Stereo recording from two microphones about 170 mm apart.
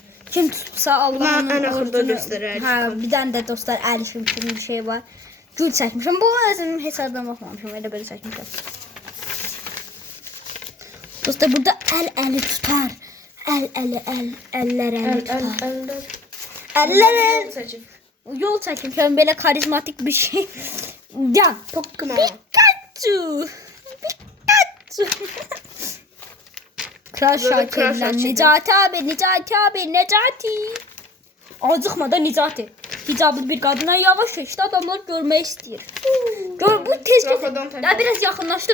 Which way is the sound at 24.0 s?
15° right (ahead or behind).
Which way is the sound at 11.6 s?
15° right (ahead or behind).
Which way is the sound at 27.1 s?
15° right (ahead or behind).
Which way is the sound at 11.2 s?
15° right (ahead or behind).